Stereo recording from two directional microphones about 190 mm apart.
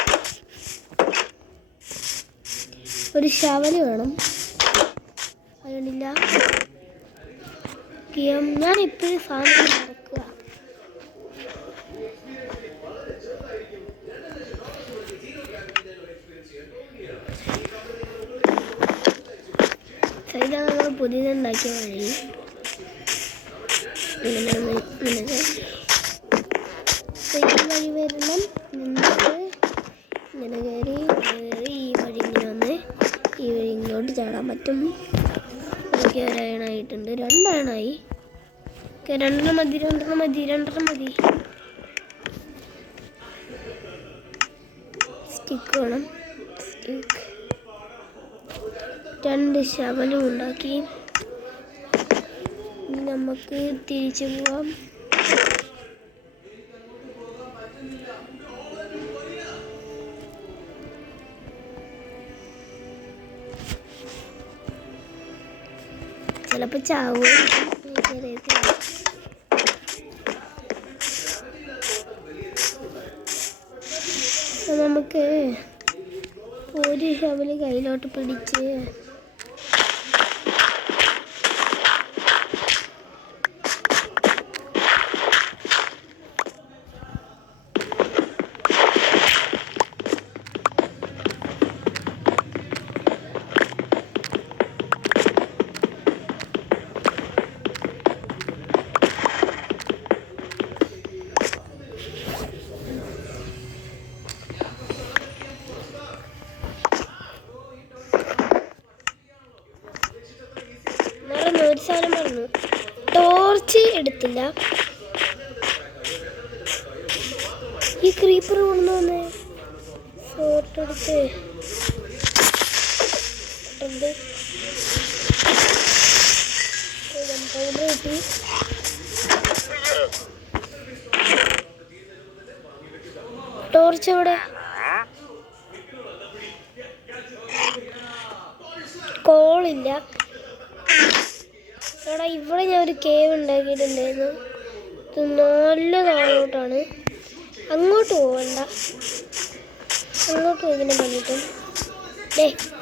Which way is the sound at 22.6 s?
60° left (ahead or behind).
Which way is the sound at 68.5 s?
55° left (ahead or behind).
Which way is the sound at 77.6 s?
5° right (ahead or behind).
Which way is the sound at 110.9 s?
55° left (ahead or behind).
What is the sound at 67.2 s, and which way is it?
Speech, 70° left (ahead or behind).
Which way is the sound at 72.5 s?
55° left (ahead or behind).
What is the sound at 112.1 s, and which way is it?
Speech, 55° left (ahead or behind).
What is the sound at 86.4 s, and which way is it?
Whip, 55° left (ahead or behind).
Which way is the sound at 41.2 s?
50° left (ahead or behind).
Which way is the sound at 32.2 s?
55° left (ahead or behind).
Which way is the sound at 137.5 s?
55° left (ahead or behind).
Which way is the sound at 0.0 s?
55° left (ahead or behind).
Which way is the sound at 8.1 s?
15° left (ahead or behind).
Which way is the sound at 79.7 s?
55° left (ahead or behind).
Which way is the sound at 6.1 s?
60° left (ahead or behind).